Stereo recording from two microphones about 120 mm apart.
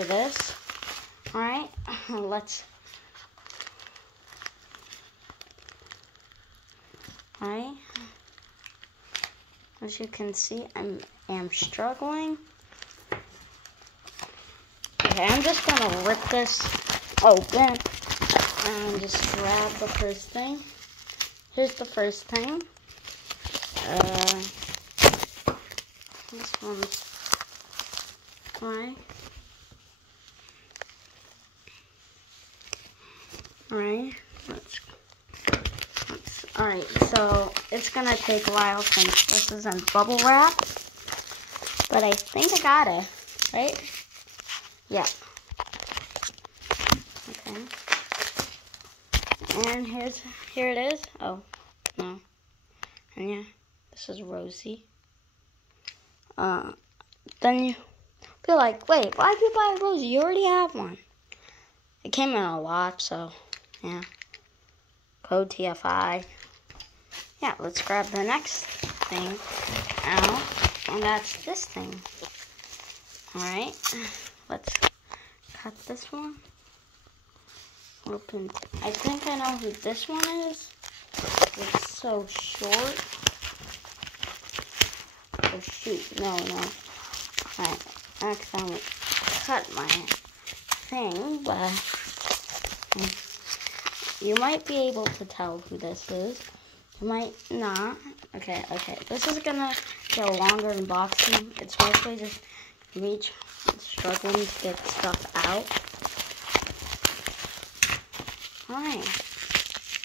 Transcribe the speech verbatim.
this. All right, let's. All right. As you can see, I am struggling. Okay, I'm just gonna rip this open and just grab the first thing. Here's the first thing. Uh, this one's fine. Alright, let's, let's, alright, so it's gonna take a while since this is in bubble wrap, but I think I got it, right? Yeah. Okay. And here's, here it is. Oh, no. And yeah, this is Rosie. Uh, then you be like, wait, why'd you buy Rosie? You already have one. It came in a lot, so, yeah. Code T F I. Yeah, let's grab the next thing out, and that's this thing. Alright, let's cut this one. Open. I think I know who this one is. It's so short. Oh shoot, no, no. I accidentally cut my thing, but you might be able to tell who this is. You might not. Okay, okay. This is gonna get a longer unboxing. It's mostly just reach struggling to get stuff out. Alright.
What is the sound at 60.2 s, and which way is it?
A woman's voice, 45° right (ahead or behind).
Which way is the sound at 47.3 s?
10° right (ahead or behind).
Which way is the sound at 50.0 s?
15° right (ahead or behind).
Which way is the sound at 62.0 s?
Centre (ahead or behind).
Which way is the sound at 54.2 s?
10° left (ahead or behind).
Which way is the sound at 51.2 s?
10° left (ahead or behind).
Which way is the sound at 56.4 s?
25° left (ahead or behind).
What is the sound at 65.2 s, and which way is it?
Speech, 15° left (ahead or behind).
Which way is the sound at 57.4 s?
15° right (ahead or behind).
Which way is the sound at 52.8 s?
5° left (ahead or behind).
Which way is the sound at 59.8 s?
55° right (ahead or behind).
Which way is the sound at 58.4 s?
45° right (ahead or behind).